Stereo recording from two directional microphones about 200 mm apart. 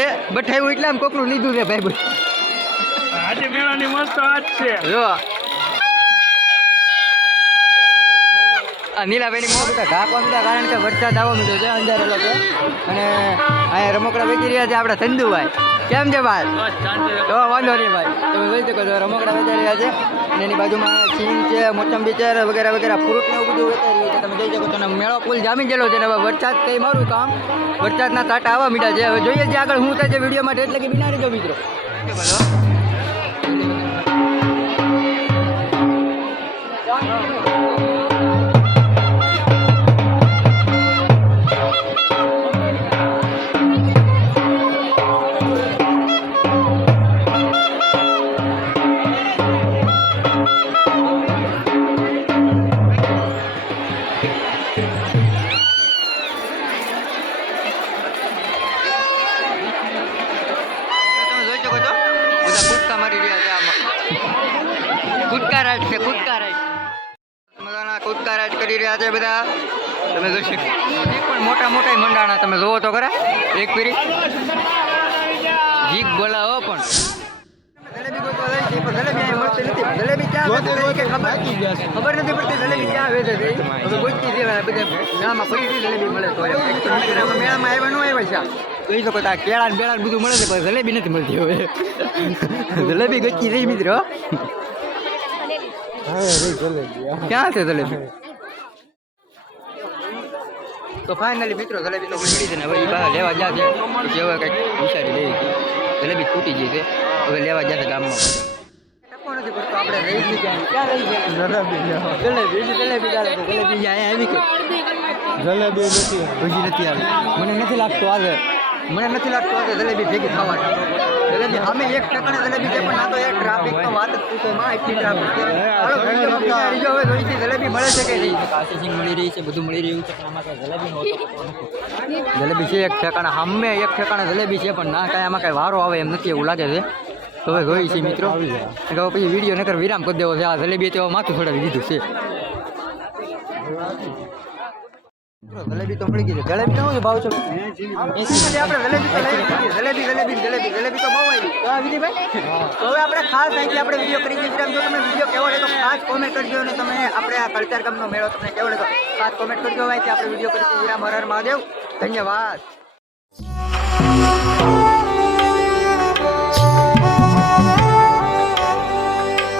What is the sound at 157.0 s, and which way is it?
Speech, centre (ahead or behind).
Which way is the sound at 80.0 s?
Centre (ahead or behind).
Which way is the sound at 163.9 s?
Centre (ahead or behind).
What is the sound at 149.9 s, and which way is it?
Speech, centre (ahead or behind).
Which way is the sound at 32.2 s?
Centre (ahead or behind).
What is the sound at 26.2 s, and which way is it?
Speech, 15° right (ahead or behind).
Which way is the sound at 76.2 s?
20° right (ahead or behind).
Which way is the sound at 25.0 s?
25° left (ahead or behind).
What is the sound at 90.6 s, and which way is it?
Speech, 40° right (ahead or behind).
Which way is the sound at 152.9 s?
10° left (ahead or behind).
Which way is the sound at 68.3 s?
Centre (ahead or behind).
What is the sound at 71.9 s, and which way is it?
Speech, 5° right (ahead or behind).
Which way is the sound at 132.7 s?
5° right (ahead or behind).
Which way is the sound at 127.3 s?
5° right (ahead or behind).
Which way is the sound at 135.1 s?
10° right (ahead or behind).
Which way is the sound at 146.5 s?
15° right (ahead or behind).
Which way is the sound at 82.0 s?
5° left (ahead or behind).